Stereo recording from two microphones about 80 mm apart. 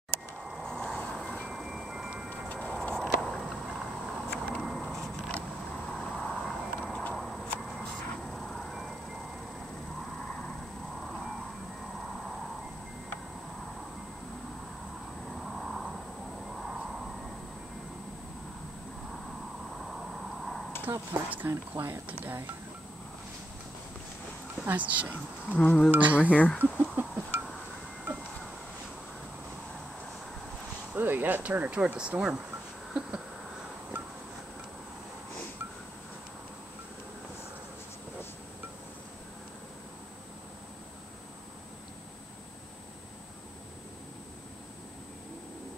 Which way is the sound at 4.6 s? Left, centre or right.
Centre.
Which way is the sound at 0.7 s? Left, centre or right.
Centre.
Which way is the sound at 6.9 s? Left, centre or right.
Centre.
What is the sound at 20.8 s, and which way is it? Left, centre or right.
Speech, right.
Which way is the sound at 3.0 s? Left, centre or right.
Centre.